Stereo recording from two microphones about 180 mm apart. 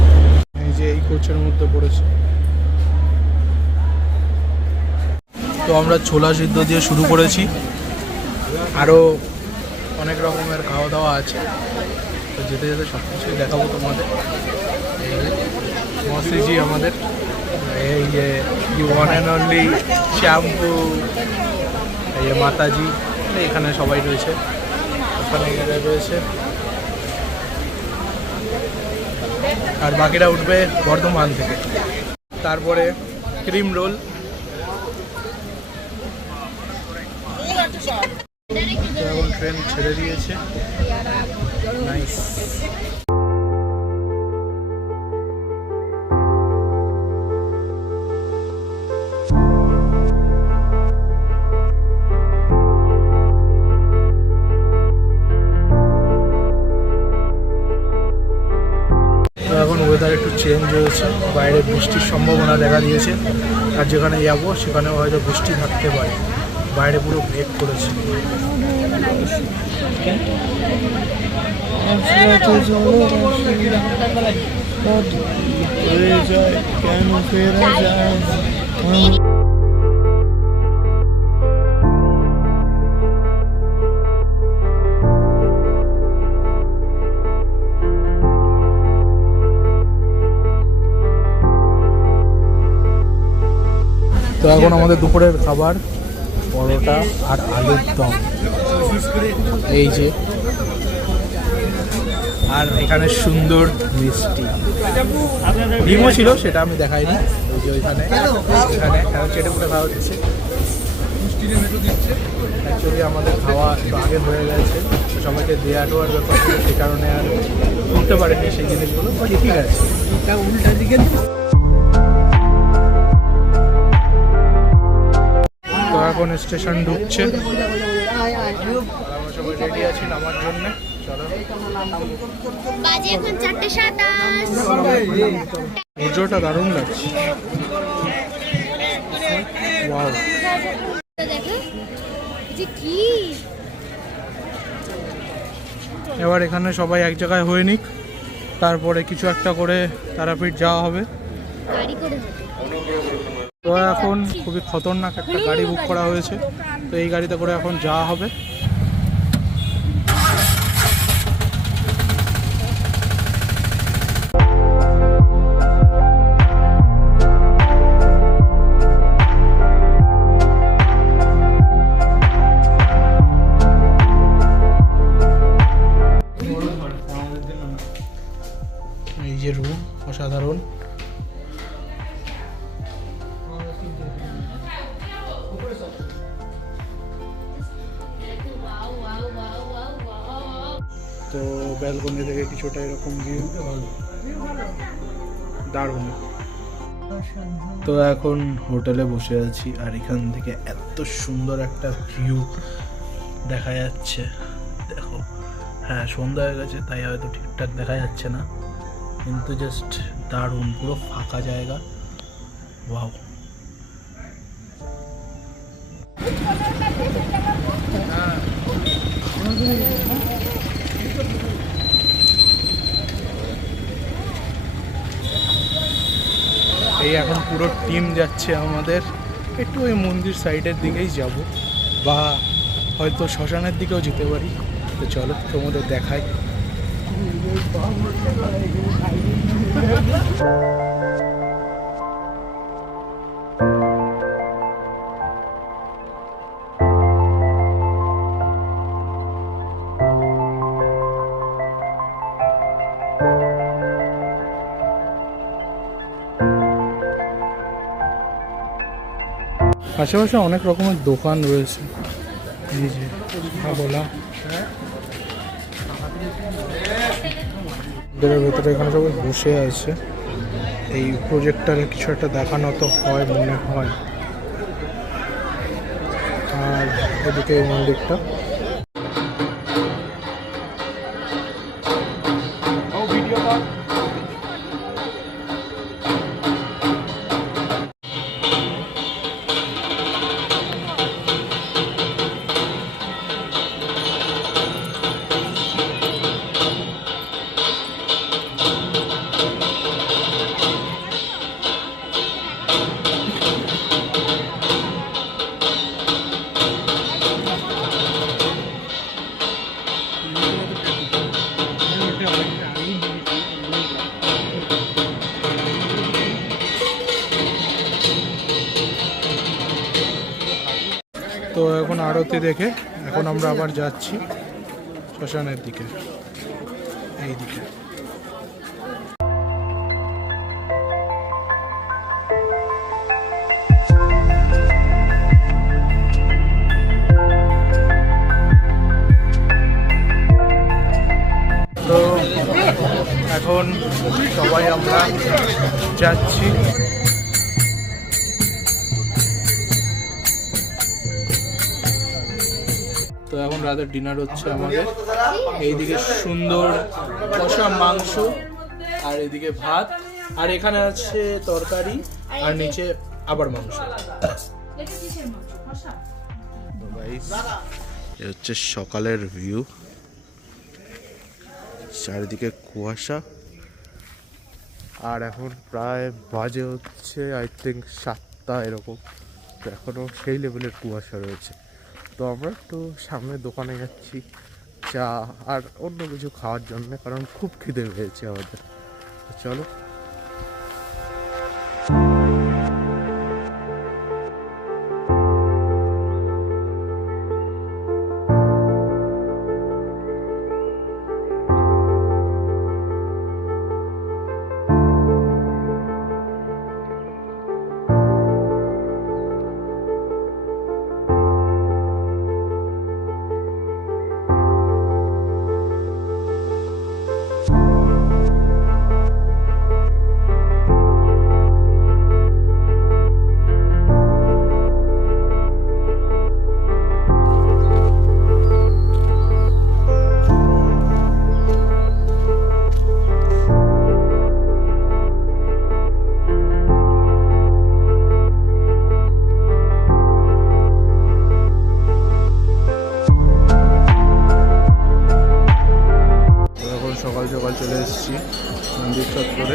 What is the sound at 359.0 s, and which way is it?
A man's voice, 10° left (ahead or behind).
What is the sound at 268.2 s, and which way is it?
Speech, 15° left (ahead or behind).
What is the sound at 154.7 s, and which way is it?
Speech, centre (ahead or behind).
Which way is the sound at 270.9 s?
Centre (ahead or behind).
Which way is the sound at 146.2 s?
10° right (ahead or behind).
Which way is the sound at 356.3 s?
10° left (ahead or behind).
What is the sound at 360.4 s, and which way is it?
Speech, 30° left (ahead or behind).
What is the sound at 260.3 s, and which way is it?
Speech, 15° right (ahead or behind).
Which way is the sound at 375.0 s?
10° right (ahead or behind).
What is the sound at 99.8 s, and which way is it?
A man's voice, 25° left (ahead or behind).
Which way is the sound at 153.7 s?
10° right (ahead or behind).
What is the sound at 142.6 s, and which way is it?
Speech, 45° right (ahead or behind).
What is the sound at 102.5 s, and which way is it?
Speech, 5° left (ahead or behind).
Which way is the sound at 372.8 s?
Centre (ahead or behind).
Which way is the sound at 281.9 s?
15° right (ahead or behind).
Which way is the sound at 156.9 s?
Centre (ahead or behind).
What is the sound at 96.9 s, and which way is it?
Speech, 15° left (ahead or behind).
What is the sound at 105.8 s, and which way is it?
Speech, 5° left (ahead or behind).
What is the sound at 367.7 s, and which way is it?
Speech, centre (ahead or behind).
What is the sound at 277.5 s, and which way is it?
Speech, 15° left (ahead or behind).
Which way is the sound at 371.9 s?
Centre (ahead or behind).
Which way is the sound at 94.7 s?
20° left (ahead or behind).